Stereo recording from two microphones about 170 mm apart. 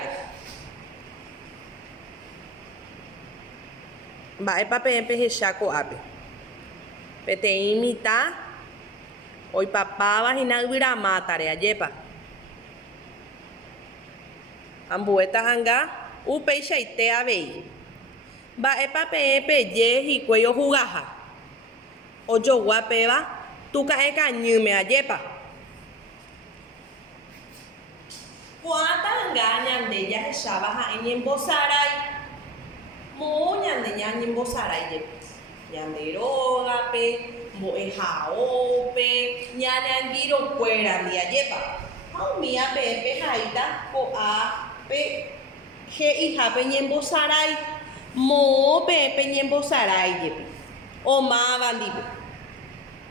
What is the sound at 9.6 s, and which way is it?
Speech, 25° left (ahead or behind).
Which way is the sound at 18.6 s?
35° left (ahead or behind).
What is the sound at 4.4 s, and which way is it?
Speech, 25° left (ahead or behind).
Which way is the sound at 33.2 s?
30° left (ahead or behind).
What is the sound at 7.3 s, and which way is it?
Speech, 25° left (ahead or behind).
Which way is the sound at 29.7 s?
25° left (ahead or behind).